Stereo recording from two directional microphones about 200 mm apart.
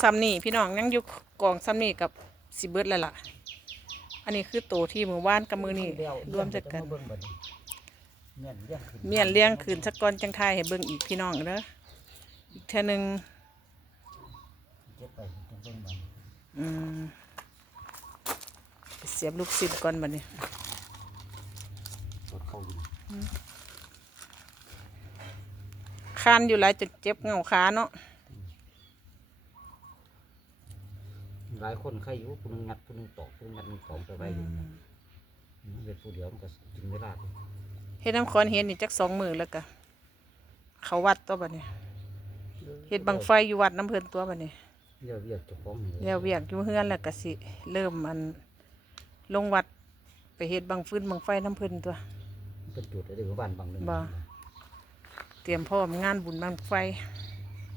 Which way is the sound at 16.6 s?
10° left (ahead or behind).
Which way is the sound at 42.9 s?
5° left (ahead or behind).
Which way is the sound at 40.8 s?
5° left (ahead or behind).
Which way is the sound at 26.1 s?
5° left (ahead or behind).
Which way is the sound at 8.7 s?
15° left (ahead or behind).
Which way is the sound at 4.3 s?
10° left (ahead or behind).